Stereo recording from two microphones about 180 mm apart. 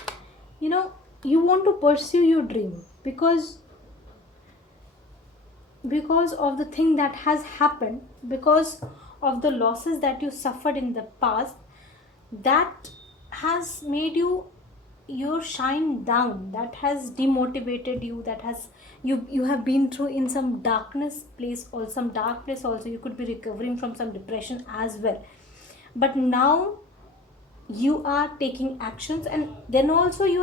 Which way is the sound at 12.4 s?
45° left (ahead or behind).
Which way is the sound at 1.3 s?
40° left (ahead or behind).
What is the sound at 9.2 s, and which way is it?
A woman's voice, 50° left (ahead or behind).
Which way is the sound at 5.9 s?
40° left (ahead or behind).